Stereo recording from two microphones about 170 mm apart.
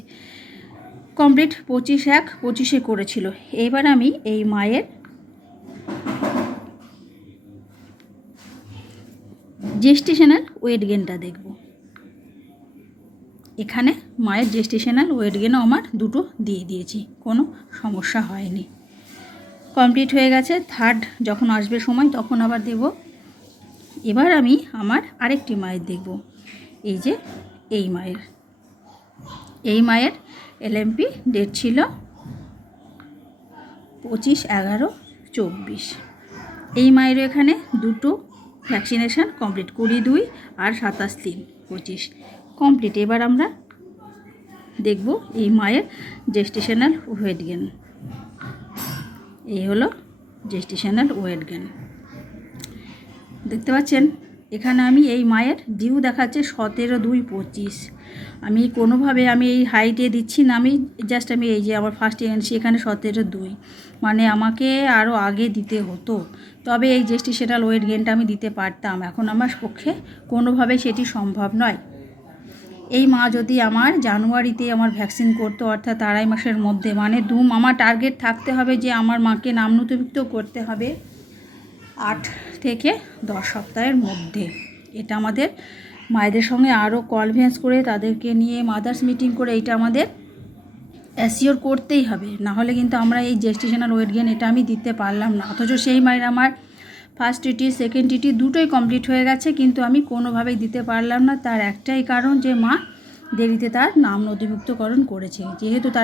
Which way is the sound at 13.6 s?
Centre (ahead or behind).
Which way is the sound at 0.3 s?
5° left (ahead or behind).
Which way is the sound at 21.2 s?
Centre (ahead or behind).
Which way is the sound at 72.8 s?
15° left (ahead or behind).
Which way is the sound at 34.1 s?
25° left (ahead or behind).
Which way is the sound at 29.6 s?
Centre (ahead or behind).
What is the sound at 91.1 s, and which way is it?
Speech, centre (ahead or behind).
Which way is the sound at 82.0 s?
15° left (ahead or behind).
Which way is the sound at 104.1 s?
30° left (ahead or behind).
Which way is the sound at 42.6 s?
Centre (ahead or behind).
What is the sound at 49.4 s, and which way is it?
A woman's voice, 5° left (ahead or behind).